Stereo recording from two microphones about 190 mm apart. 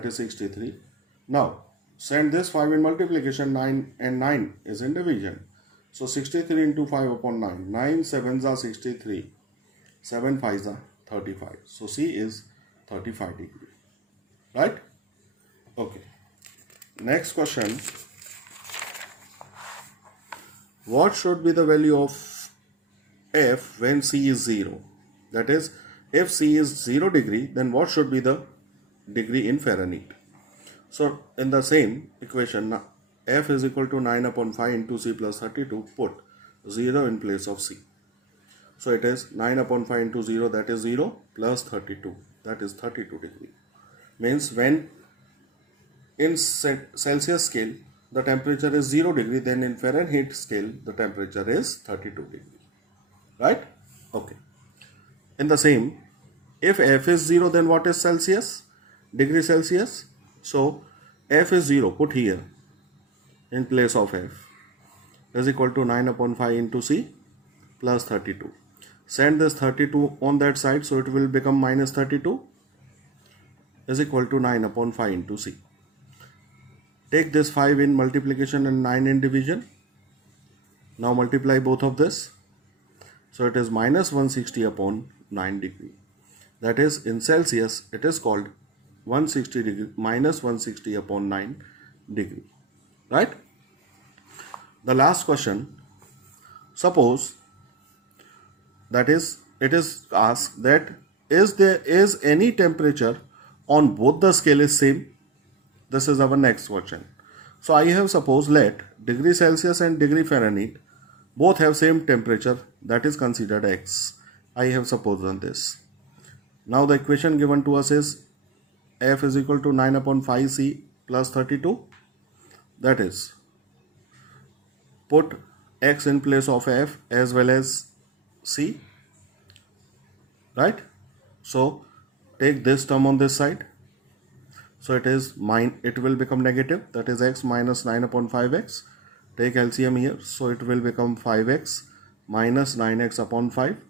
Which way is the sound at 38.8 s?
40° right (ahead or behind).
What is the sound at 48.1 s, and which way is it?
Speech, 40° right (ahead or behind).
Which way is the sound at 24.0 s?
40° right (ahead or behind).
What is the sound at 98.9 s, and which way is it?
Speech, 45° right (ahead or behind).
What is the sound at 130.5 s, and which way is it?
Speech, 45° right (ahead or behind).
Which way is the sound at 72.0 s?
40° right (ahead or behind).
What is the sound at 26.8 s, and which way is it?
Speech, 40° right (ahead or behind).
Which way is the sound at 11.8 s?
45° right (ahead or behind).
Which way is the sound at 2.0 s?
40° right (ahead or behind).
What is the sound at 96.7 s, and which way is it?
Speech, 40° right (ahead or behind).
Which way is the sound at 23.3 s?
40° right (ahead or behind).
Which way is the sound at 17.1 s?
45° right (ahead or behind).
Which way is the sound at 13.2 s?
40° right (ahead or behind).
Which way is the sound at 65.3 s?
40° right (ahead or behind).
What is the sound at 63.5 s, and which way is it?
Speech, 40° right (ahead or behind).